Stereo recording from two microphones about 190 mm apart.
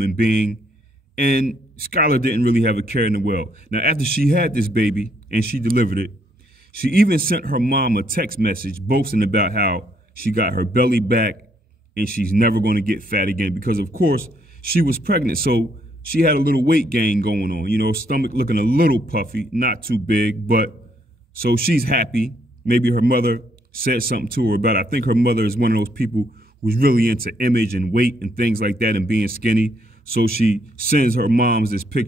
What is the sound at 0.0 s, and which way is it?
A man's voice, 50° right (ahead or behind).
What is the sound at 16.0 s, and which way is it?
A man's voice, 50° right (ahead or behind).